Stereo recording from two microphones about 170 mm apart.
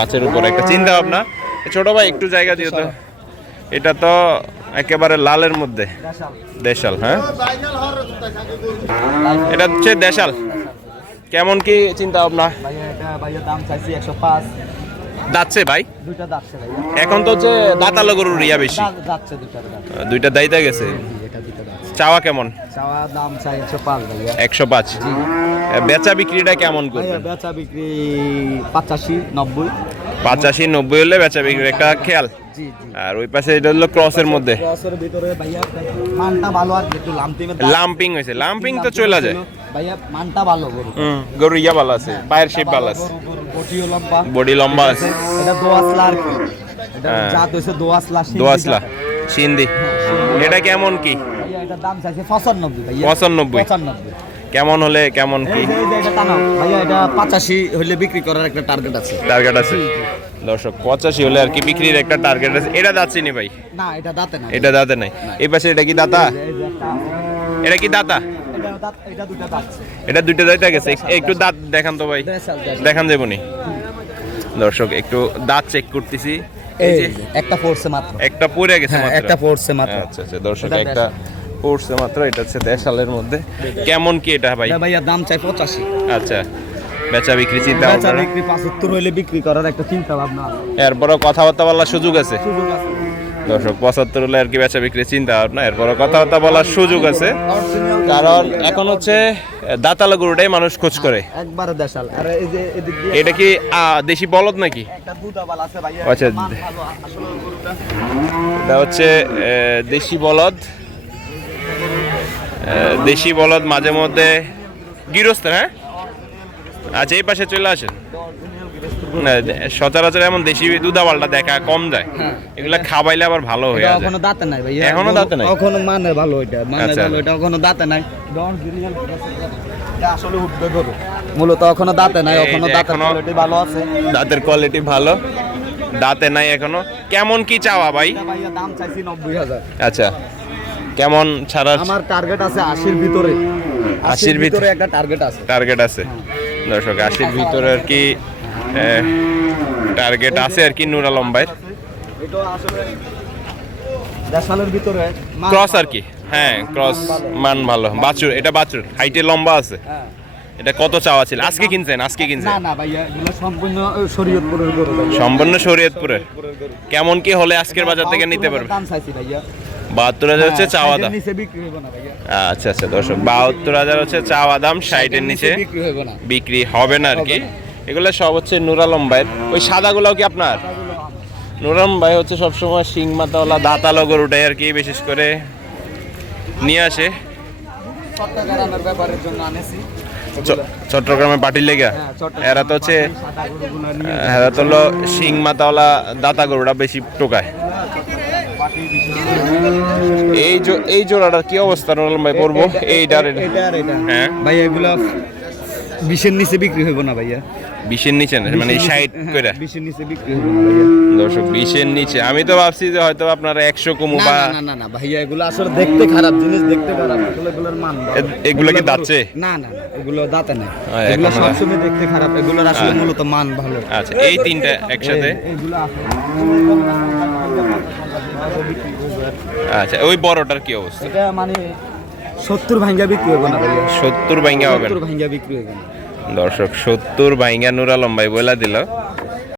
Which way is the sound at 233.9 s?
15° left (ahead or behind).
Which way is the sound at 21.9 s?
10° left (ahead or behind).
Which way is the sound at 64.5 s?
Centre (ahead or behind).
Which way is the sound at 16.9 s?
15° left (ahead or behind).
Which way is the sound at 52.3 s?
30° left (ahead or behind).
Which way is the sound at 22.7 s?
50° left (ahead or behind).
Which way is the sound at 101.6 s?
25° right (ahead or behind).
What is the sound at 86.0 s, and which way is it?
A man's voice, 5° left (ahead or behind).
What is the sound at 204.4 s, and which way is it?
A man's voice, 90° left.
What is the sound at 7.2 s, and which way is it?
A man's voice, 25° left (ahead or behind).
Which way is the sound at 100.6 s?
20° left (ahead or behind).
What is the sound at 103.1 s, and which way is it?
Speech, centre (ahead or behind).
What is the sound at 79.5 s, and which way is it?
A man's voice, 55° left (ahead or behind).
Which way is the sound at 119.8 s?
10° left (ahead or behind).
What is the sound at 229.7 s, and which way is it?
A man's voice, 5° left (ahead or behind).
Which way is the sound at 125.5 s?
55° left (ahead or behind).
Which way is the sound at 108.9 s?
Centre (ahead or behind).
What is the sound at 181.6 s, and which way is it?
Speech, 20° left (ahead or behind).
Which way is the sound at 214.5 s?
90° left.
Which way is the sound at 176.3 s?
5° left (ahead or behind).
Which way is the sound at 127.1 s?
80° left.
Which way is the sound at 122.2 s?
65° left (ahead or behind).